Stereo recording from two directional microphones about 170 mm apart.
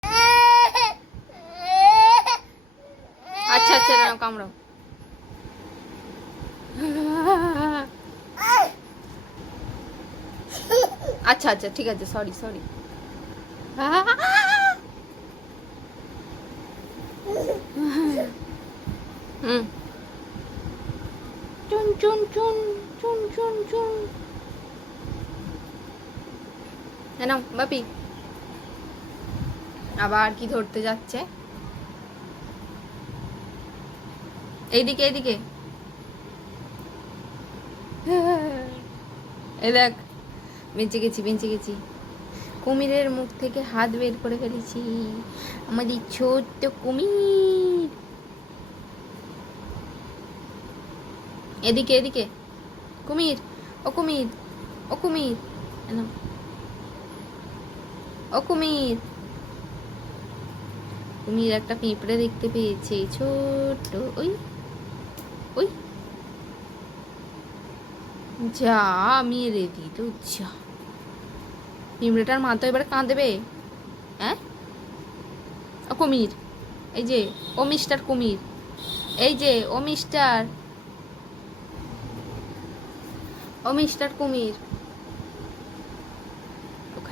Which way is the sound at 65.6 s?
5° right (ahead or behind).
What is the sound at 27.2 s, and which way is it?
A woman's voice, 5° right (ahead or behind).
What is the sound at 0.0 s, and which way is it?
Baby cry, 5° right (ahead or behind).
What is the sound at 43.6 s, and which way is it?
Speech, 5° left (ahead or behind).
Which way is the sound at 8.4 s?
15° right (ahead or behind).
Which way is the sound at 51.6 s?
5° left (ahead or behind).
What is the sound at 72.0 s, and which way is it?
A woman's voice, centre (ahead or behind).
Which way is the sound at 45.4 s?
5° left (ahead or behind).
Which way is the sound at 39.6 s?
5° left (ahead or behind).